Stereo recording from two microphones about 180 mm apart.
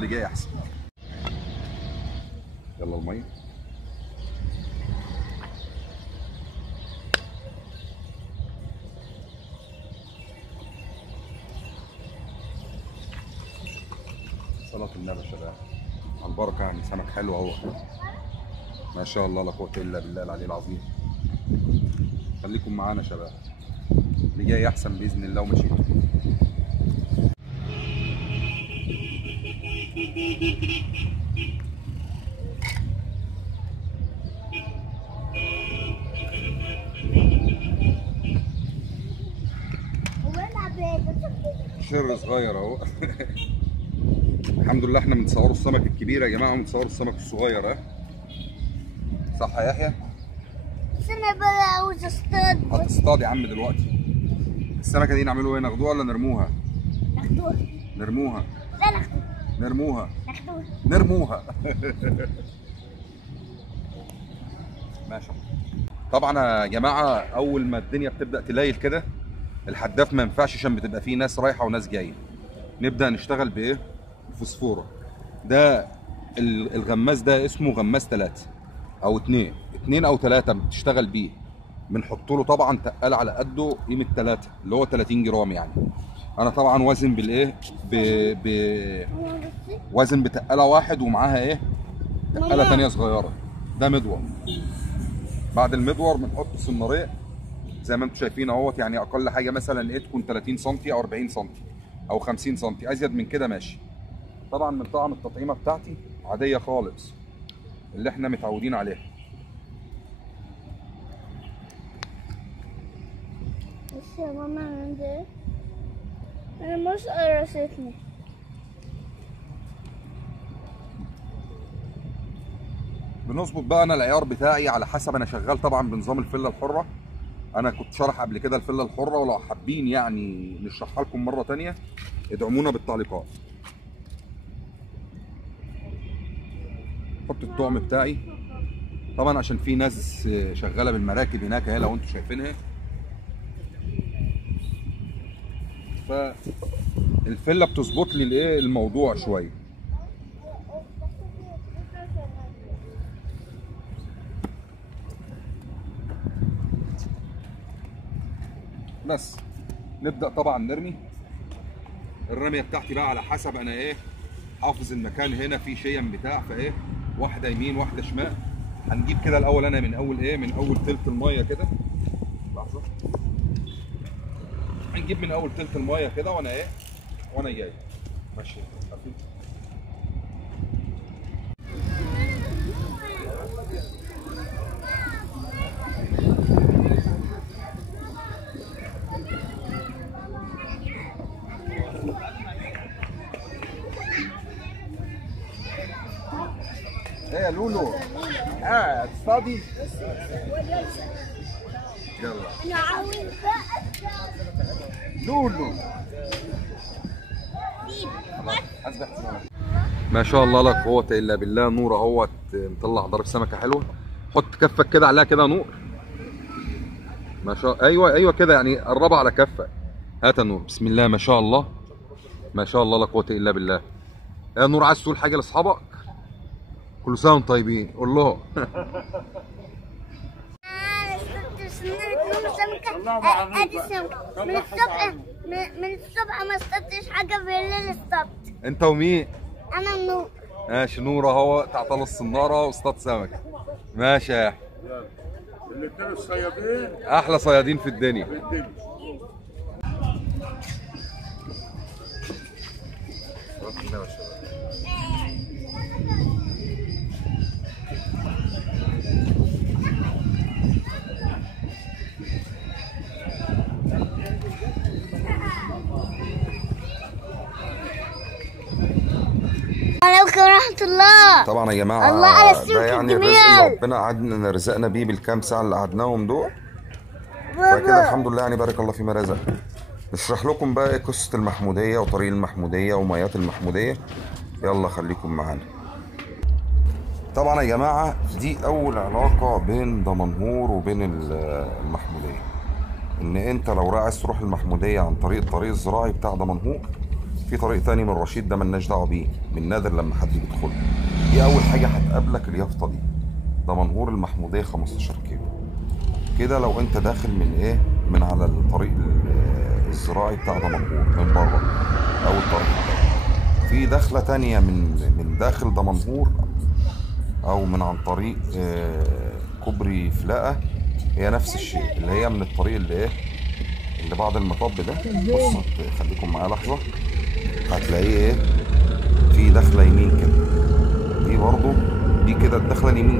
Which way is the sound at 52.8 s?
30° right (ahead or behind).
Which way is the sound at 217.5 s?
25° left (ahead or behind).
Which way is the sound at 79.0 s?
25° left (ahead or behind).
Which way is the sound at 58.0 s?
15° left (ahead or behind).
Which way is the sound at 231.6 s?
Centre (ahead or behind).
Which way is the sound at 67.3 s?
10° right (ahead or behind).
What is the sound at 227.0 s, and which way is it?
Speech, 20° left (ahead or behind).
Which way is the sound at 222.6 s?
25° left (ahead or behind).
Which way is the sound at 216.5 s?
65° left (ahead or behind).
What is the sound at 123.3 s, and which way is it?
Speech, 15° left (ahead or behind).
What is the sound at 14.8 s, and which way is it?
Speech, 35° left (ahead or behind).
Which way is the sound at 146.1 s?
30° left (ahead or behind).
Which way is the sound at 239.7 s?
15° right (ahead or behind).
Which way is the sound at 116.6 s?
15° right (ahead or behind).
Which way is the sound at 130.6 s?
10° left (ahead or behind).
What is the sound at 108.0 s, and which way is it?
Speech, 5° right (ahead or behind).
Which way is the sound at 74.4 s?
45° left (ahead or behind).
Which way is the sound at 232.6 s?
5° right (ahead or behind).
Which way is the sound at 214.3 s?
30° left (ahead or behind).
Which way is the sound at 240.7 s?
5° left (ahead or behind).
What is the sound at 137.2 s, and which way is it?
Speech, 30° left (ahead or behind).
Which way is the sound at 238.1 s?
10° right (ahead or behind).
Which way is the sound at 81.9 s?
5° left (ahead or behind).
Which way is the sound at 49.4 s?
15° left (ahead or behind).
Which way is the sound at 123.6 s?
30° left (ahead or behind).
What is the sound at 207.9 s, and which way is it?
Children playing, 35° left (ahead or behind).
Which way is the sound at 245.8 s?
25° left (ahead or behind).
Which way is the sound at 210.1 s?
Centre (ahead or behind).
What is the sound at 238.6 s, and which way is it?
Speech, 10° left (ahead or behind).